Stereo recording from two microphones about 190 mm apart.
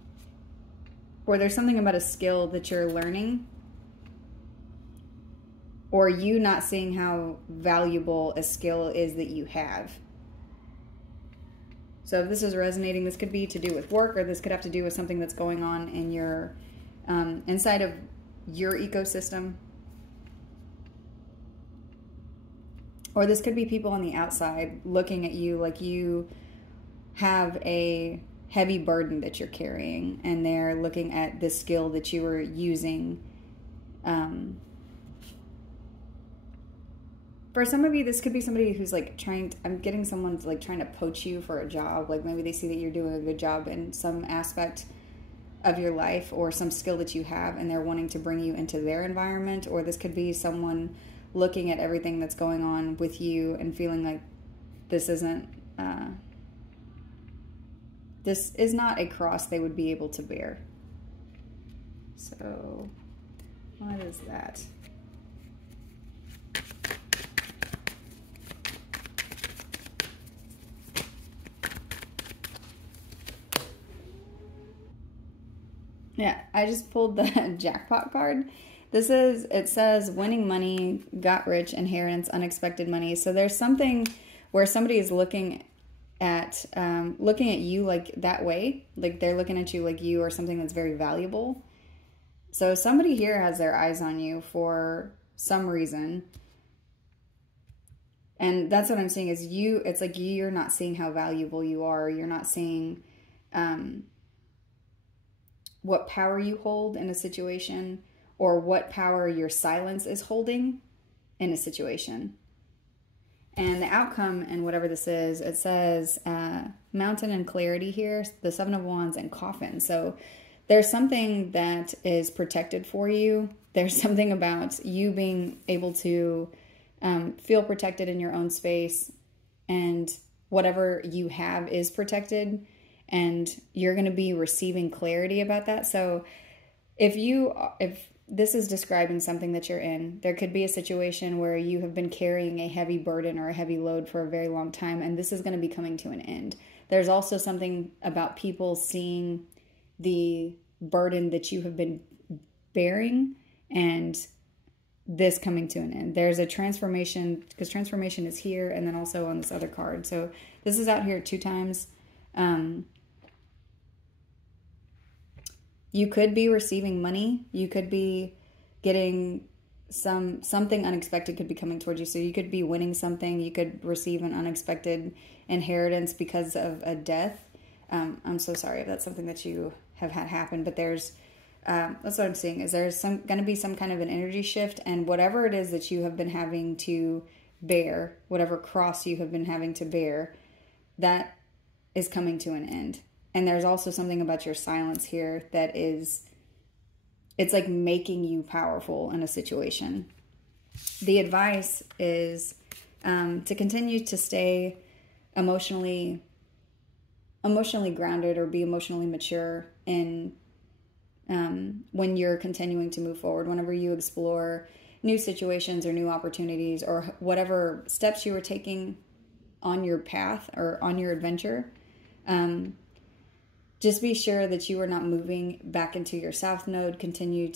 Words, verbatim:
or there's something about a skill that you're learning, or you not seeing how valuable a skill is that you have. So if this is resonating, this could be to do with work, or this could have to do with something that's going on in your, um, inside of your ecosystem. Or this could be people on the outside looking at you like you have a heavy burden that you're carrying, and they're looking at the skill that you were using. Um, for some of you, this could be somebody who's like trying to, I'm getting someone's like trying to poach you for a job. Like maybe they see that you're doing a good job in some aspect of your life or some skill that you have, and they're wanting to bring you into their environment. Or this could be someone looking at everything that's going on with you and feeling like this isn't, uh, this is not a cross they would be able to bear. So, what is that? Yeah, I just pulled the jackpot card. This is, it says winning money, got rich, inheritance, unexpected money. So there's something where somebody is looking at, um, looking at you like that way. Like they're looking at you like you are something that's very valuable. So somebody here has their eyes on you for some reason. And that's what I'm seeing is you, it's like you're not seeing how valuable you are. You're not seeing um, what power you hold in a situation, or what power your silence is holding in a situation. And the outcome and whatever this is, it says uh, mountain and clarity here, the Seven of Wands and coffin. So there's something that is protected for you. There's something about you being able to um, feel protected in your own space, and whatever you have is protected, and you're going to be receiving clarity about that. So if you, if this is describing something that you're in, there could be a situation where you have been carrying a heavy burden or a heavy load for a very long time, and this is going to be coming to an end. There's also something about people seeing the burden that you have been bearing, and this coming to an end. There's a transformation, because transformation is here, and then also on this other card. So this is out here two times. Um, You could be receiving money. You could be getting some, something unexpected could be coming towards you. So you could be winning something. You could receive an unexpected inheritance because of a death. Um, I'm so sorry if that's something that you have had happen, but there's, um, that's what I'm seeing is there's some going to be some kind of an energy shift, and whatever it is that you have been having to bear, whatever cross you have been having to bear, that is coming to an end. And there's also something about your silence here that is, it's like making you powerful in a situation. The advice is um, to continue to stay emotionally, emotionally grounded, or be emotionally mature in um, when you're continuing to move forward. Whenever you explore new situations or new opportunities, or whatever steps you are taking on your path or on your adventure, um, just be sure that you are not moving back into your south node. Continue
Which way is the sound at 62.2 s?
45° left (ahead or behind).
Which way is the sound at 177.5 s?
35° left (ahead or behind).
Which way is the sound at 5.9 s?
40° left (ahead or behind).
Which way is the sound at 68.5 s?
45° left (ahead or behind).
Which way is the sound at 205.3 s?
40° left (ahead or behind).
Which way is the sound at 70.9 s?
45° left (ahead or behind).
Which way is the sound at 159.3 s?
35° left (ahead or behind).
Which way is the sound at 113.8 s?
45° left (ahead or behind).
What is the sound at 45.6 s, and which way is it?
A woman's voice, 40° left (ahead or behind).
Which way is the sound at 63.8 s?
45° left (ahead or behind).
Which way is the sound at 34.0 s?
40° left (ahead or behind).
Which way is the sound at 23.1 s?
40° left (ahead or behind).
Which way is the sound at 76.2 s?
40° left (ahead or behind).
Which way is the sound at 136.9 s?
40° left (ahead or behind).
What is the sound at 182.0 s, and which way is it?
A woman's voice, 40° left (ahead or behind).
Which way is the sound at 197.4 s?
40° left (ahead or behind).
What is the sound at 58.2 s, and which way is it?
A woman's voice, 40° left (ahead or behind).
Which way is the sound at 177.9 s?
40° left (ahead or behind).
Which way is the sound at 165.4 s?
35° left (ahead or behind).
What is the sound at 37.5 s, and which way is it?
A woman's voice, 40° left (ahead or behind).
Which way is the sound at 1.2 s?
40° left (ahead or behind).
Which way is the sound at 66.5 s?
45° left (ahead or behind).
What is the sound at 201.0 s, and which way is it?
A woman's voice, 45° left (ahead or behind).